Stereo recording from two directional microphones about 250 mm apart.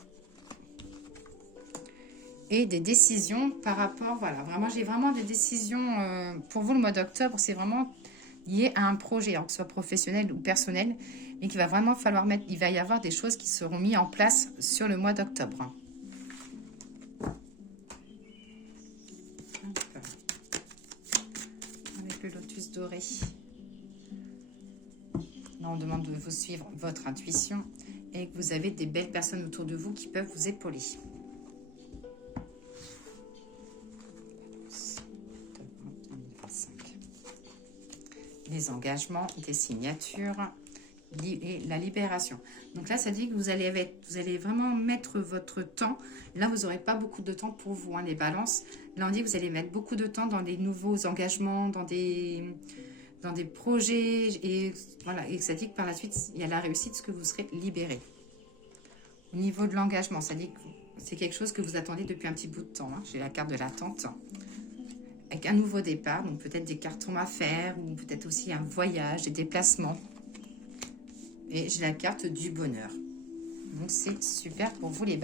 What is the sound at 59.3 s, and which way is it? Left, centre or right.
Speech, right.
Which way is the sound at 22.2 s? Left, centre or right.
Right.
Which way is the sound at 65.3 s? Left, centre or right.
Right.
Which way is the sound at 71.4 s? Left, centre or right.
Right.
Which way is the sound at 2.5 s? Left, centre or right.
Right.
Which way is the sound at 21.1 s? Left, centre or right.
Right.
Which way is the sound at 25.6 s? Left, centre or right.
Right.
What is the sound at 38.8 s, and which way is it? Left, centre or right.
Speech, right.